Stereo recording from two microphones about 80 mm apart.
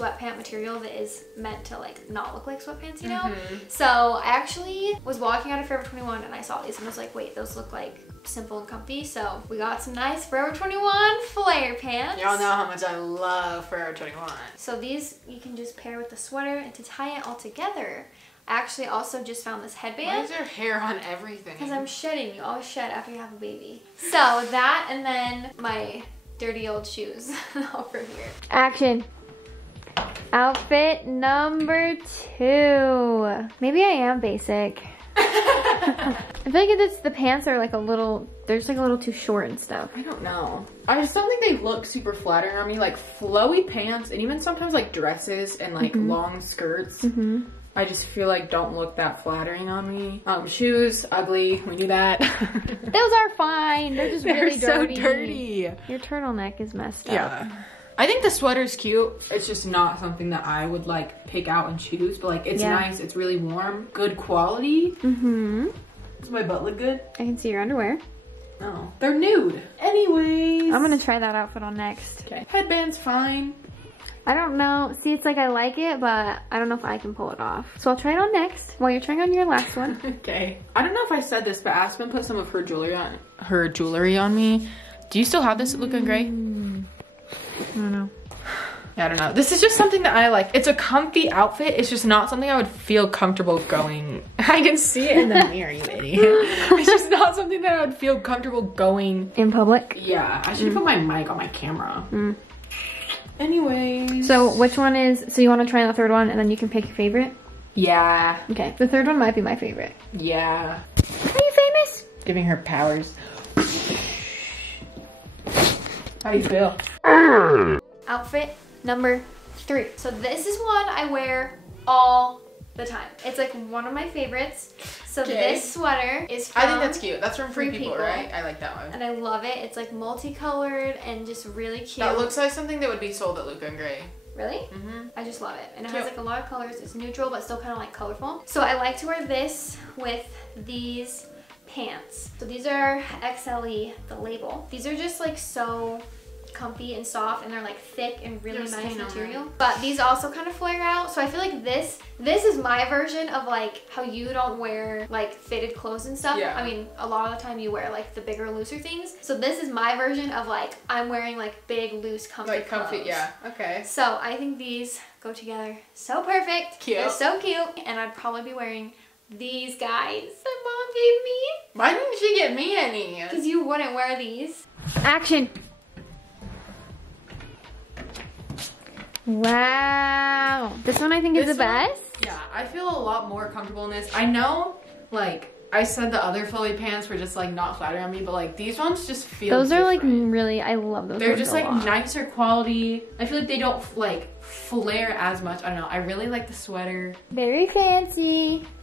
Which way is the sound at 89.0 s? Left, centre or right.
Centre.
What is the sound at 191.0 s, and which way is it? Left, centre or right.
Speech, centre.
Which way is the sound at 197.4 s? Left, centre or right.
Left.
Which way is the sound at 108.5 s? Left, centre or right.
Centre.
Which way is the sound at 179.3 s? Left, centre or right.
Centre.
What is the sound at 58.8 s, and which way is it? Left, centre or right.
Speech, left.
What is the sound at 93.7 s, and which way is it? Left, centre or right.
A woman's voice, right.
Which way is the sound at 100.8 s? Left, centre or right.
Left.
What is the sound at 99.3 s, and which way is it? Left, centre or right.
A woman's voice, right.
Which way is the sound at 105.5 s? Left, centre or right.
Centre.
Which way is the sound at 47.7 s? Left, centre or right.
Left.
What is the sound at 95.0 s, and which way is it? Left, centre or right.
A woman's voice, left.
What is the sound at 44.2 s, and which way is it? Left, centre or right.
Speech, left.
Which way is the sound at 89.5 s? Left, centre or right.
Centre.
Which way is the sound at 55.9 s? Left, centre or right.
Centre.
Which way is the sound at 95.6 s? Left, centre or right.
Centre.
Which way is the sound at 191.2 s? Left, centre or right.
Centre.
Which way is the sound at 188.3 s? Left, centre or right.
Centre.